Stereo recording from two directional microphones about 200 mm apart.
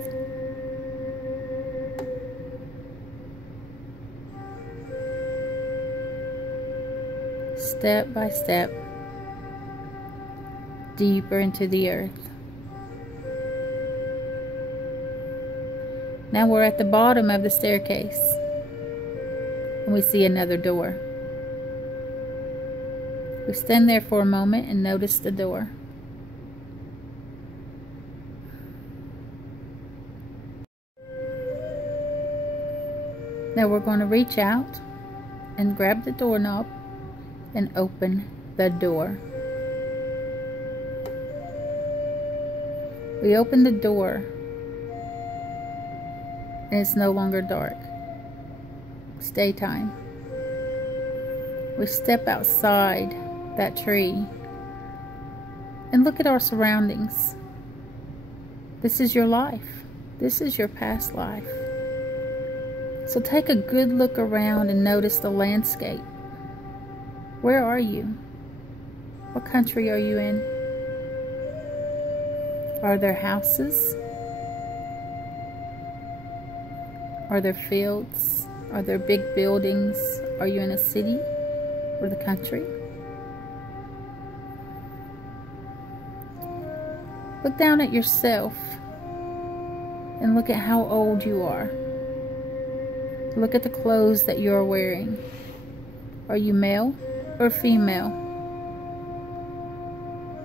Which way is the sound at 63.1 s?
15° left (ahead or behind).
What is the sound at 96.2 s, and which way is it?
A woman's voice, 15° left (ahead or behind).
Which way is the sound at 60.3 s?
15° left (ahead or behind).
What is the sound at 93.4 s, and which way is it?
A woman's voice, 15° left (ahead or behind).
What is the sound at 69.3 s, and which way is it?
A woman's voice, 15° left (ahead or behind).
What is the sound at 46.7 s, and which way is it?
A woman's voice, 15° left (ahead or behind).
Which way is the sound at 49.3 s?
15° left (ahead or behind).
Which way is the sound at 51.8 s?
15° left (ahead or behind).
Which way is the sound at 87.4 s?
15° left (ahead or behind).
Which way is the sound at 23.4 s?
20° left (ahead or behind).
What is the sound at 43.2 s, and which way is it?
A woman's voice, 15° left (ahead or behind).